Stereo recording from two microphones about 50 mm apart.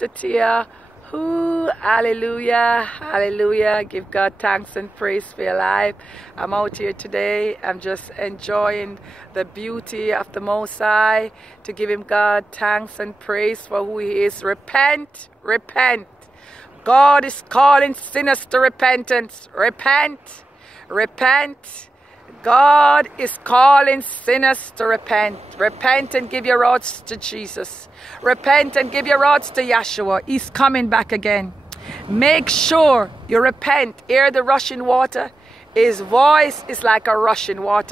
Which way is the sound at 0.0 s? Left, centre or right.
Left.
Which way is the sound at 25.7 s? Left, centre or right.
Left.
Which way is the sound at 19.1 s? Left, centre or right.
Centre.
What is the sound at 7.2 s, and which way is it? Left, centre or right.
Speech, centre.